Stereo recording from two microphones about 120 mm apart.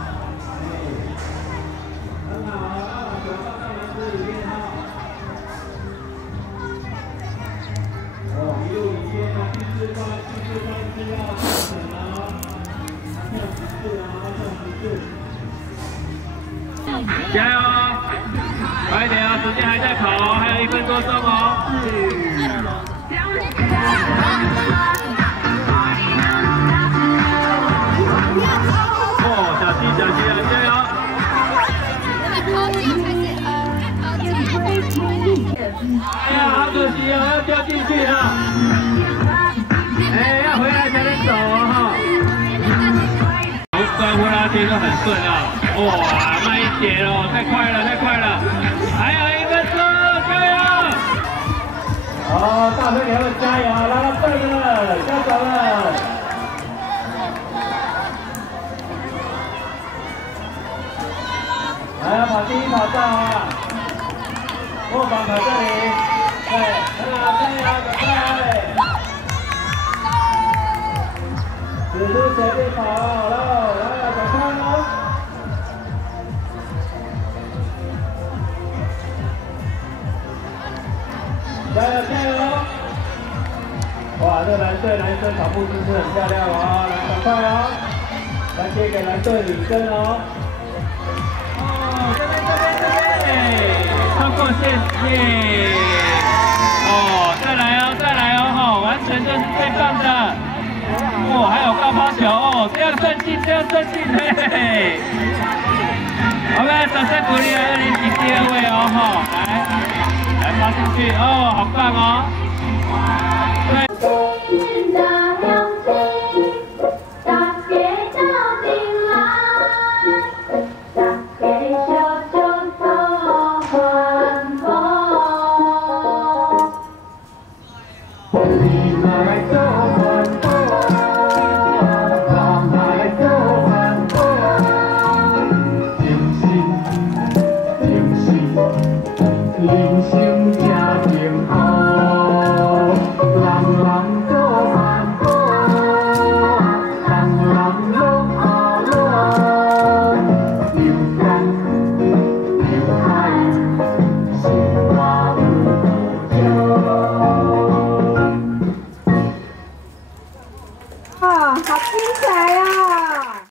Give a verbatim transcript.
加油哦！快一点哦，时间还在跑哦，还有一分多钟哦。哦，小心小心啊，加油！哎呀，好可惜哦，要掉进去了。哎，要回来才能走哦哈。转回来贴都很顺啊。 哇，慢一点哦，太快了，太快了！还有一分钟，加油！哦，大飞你要加油，拉到这里了，加走了！还要跑第一跑道啊！末板跑这里，对，很好，加油，赶快！指出随便跑了，喽，来，赶快喽！ 加油加油！哇，这蓝队男生跑步姿势很漂亮哦，来赶快哦，来接给蓝队女生哦。哦，这边这边这边，超过线耶！哦，再来哦再来哦哈，完全就是最棒的。哦，还有高抛球哦，这样顺气这样顺气，嘿嘿嘿。我们掌声鼓励二零级第二位哦哈，来。 来爬进去哦，好棒哦！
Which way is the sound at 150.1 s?
25° left (ahead or behind).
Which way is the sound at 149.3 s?
25° right (ahead or behind).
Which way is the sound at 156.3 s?
25° left (ahead or behind).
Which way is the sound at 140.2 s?
25° left (ahead or behind).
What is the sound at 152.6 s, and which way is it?
Music, 25° left (ahead or behind).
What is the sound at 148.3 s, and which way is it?
Music, 25° left (ahead or behind).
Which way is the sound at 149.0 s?
25° left (ahead or behind).